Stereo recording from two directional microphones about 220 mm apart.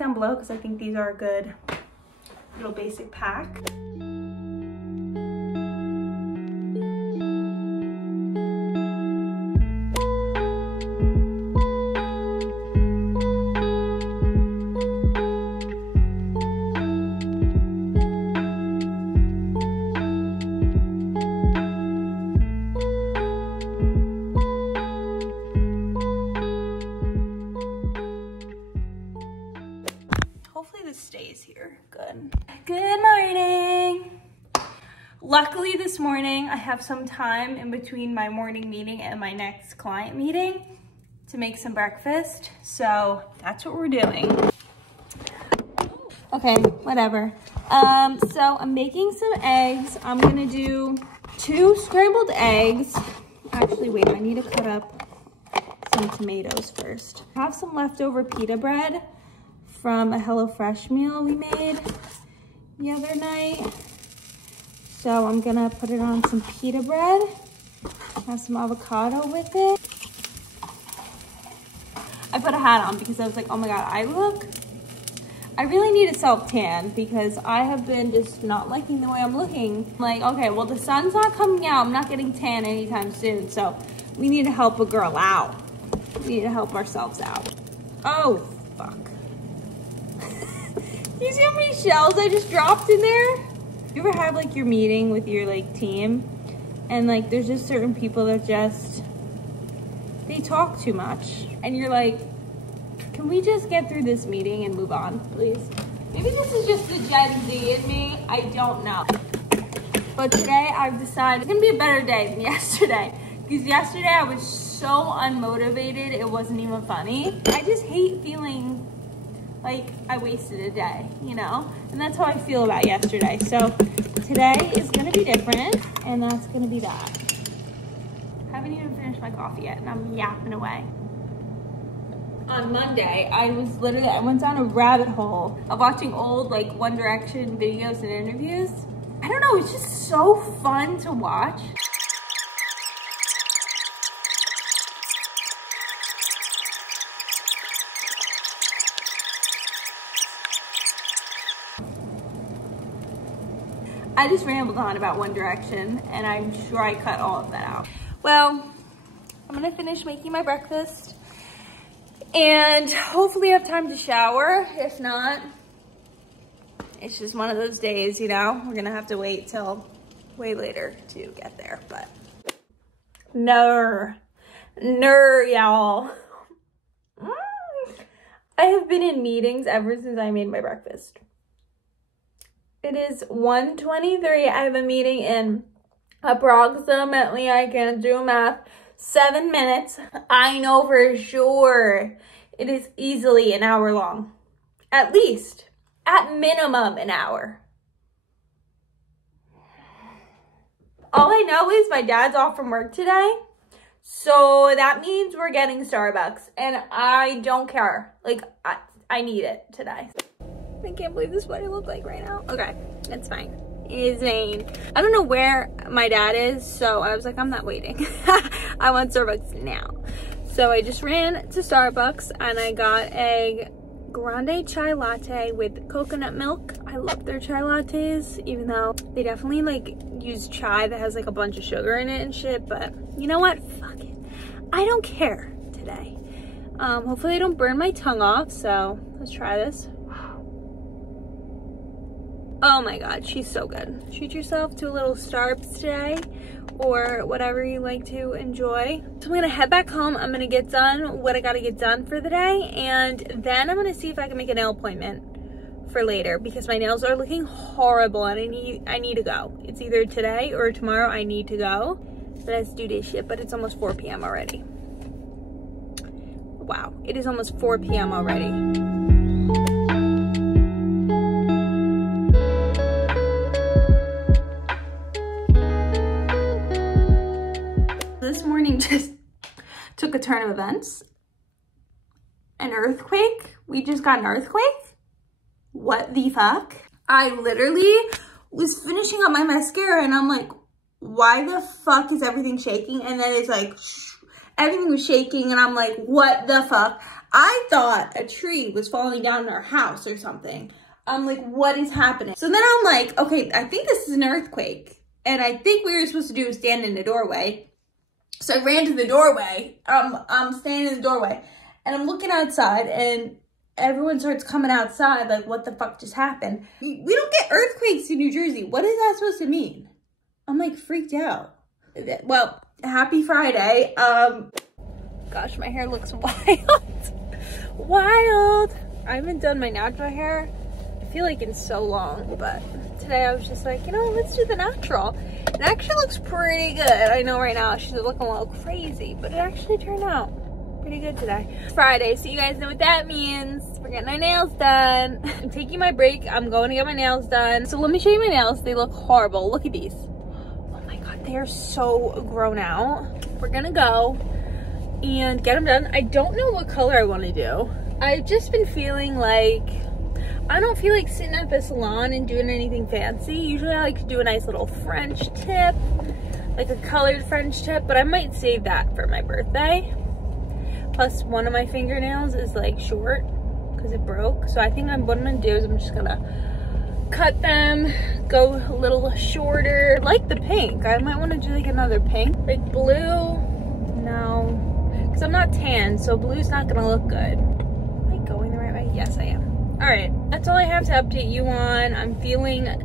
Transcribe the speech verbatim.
down below because I think these are a good little basic pack. Stays here. Good. Good morning. Luckily this morning I have some time in between my morning meeting and my next client meeting to make some breakfast. So that's what we're doing. Okay, whatever. Um, so I'm making some eggs. I'm gonna do two scrambled eggs. Actually, wait, I need to cut up some tomatoes first. I have some leftover pita bread from a HelloFresh meal we made the other night. So I'm gonna put it on some pita bread, have some avocado with it. I put a hat on because I was like, oh my God, I look, I really need a self-tan because I have been just not liking the way I'm looking. I'm like, okay, well the sun's not coming out, I'm not getting tan anytime soon, so we need to help a girl out. We need to help ourselves out. Oh, fuck. You see how many shells I just dropped in there? You ever have like your meeting with your like team and like there's just certain people that just, they talk too much and you're like, can we just get through this meeting and move on, please? Maybe this is just the Gen Z in me, I don't know. But today I've decided it's gonna be a better day than yesterday because yesterday I was so unmotivated, it wasn't even funny. I just hate feeling like I wasted a day, you know? And that's how I feel about yesterday. So today is gonna be different, and that's gonna be that. I haven't even finished my coffee yet, and I'm yapping away. On Monday, I was literally, I went down a rabbit hole of watching old like One Direction videos and interviews. I don't know, it's just so fun to watch. I just rambled on about One Direction and I'm sure I cut all of that out. Well, I'm gonna finish making my breakfast and hopefully have time to shower. If not, it's just one of those days, you know? We're gonna have to wait till way later to get there, but. No, no, y'all. Mm. I have been in meetings ever since I made my breakfast. It is one twenty-three. I have a meeting in approximately, I can't do math, seven minutes. I know for sure it is easily an hour long. At least, at minimum, an hour. All I know is my dad's off from work today. So that means we're getting Starbucks. And I don't care. Like, I, I need it today. I can't believe this is what I look like right now. Okay, it's fine. It's fine. I don't know where my dad is. So I was like, I'm not waiting. I want Starbucks now. So I just ran to Starbucks and I got a grande chai latte with coconut milk. I love their chai lattes, even though they definitely like use chai that has like a bunch of sugar in it and shit, but you know what, fuck it, I don't care today. Um hopefully I don't burn my tongue off, so let's try this. Oh my god, she's so good. Treat yourself to a little Starbucks today, or whatever you like to enjoy. So I'm gonna head back home. I'm gonna get done what I gotta get done for the day, and then I'm gonna see if I can make a nail appointment for later, because my nails are looking horrible and I need I need to go. It's either today or tomorrow. I need to go. Let's do this shit, but it's almost four p m already. Wow, it is almost four p m already. This morning just took a turn of events. An earthquake? We just got an earthquake? What the fuck? I literally was finishing up my mascara and I'm like, why the fuck is everything shaking? And then it's like, shh, everything was shaking and I'm like, what the fuck? I thought a tree was falling down in our house or something. I'm like, what is happening? So then I'm like, okay, I think this is an earthquake. And I think what we were supposed to do is stand in the doorway. So I ran to the doorway. Um, I'm standing in the doorway and I'm looking outside and everyone starts coming outside like, what the fuck just happened? We don't get earthquakes in New Jersey. What is that supposed to mean? I'm like freaked out. Well, happy Friday. Um, gosh, my hair looks wild. Wild. I haven't done my natural hair, I feel like, in so long, but today I was just like, you know, let's do the natural. It actually looks pretty good. I know right now she's looking a little crazy, but it actually turned out pretty good today. Friday, so you guys know what that means. We're getting our nails done. I'm taking my break. I'm going to get my nails done. So let me show you my nails. They look horrible. Look at these. Oh my god, they are so grown out. We're gonna go and get them done. I don't know what color I want to do. I've just been feeling like I don't feel like sitting at the salon and doing anything fancy. Usually I like to do a nice little French tip, like a colored French tip, but I might save that for my birthday. Plus one of my fingernails is like short because it broke. So I think I'm, what I'm gonna do is I'm just gonna cut them, go a little shorter. I like the pink. I might want to do like another pink. Like blue, no, because I'm not tan, so blue's not gonna look good. Am I going the right way? Yes, I am. All right, that's all I have to update you on. I'm feeling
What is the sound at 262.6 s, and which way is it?
Speech, 10° right (ahead or behind).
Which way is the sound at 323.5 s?
15° right (ahead or behind).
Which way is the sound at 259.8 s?
10° right (ahead or behind).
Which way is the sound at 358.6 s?
10° right (ahead or behind).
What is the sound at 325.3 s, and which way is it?
Speech, 10° right (ahead or behind).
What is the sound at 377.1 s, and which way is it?
A woman's voice, 10° right (ahead or behind).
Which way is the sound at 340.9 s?
10° right (ahead or behind).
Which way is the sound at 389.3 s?
10° right (ahead or behind).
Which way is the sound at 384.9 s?
10° right (ahead or behind).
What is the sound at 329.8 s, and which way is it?
Speech, 5° right (ahead or behind).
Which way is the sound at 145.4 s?
10° right (ahead or behind).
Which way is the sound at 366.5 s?
10° right (ahead or behind).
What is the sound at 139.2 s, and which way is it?
A woman's voice, 10° right (ahead or behind).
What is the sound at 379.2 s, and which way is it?
Music, 5° right (ahead or behind).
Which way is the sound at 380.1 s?
10° right (ahead or behind).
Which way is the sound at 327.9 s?
10° right (ahead or behind).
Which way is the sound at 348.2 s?
Centre (ahead or behind).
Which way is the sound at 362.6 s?
5° right (ahead or behind).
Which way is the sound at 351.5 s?
10° right (ahead or behind).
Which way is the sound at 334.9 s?
5° right (ahead or behind).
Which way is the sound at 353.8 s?
10° right (ahead or behind).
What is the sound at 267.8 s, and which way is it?
Music, 5° right (ahead or behind).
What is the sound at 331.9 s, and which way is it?
Speech, 10° left (ahead or behind).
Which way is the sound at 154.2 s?
10° right (ahead or behind).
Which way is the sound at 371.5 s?
10° right (ahead or behind).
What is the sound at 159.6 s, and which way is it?
A woman's voice, 10° right (ahead or behind).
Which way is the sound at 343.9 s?
10° right (ahead or behind).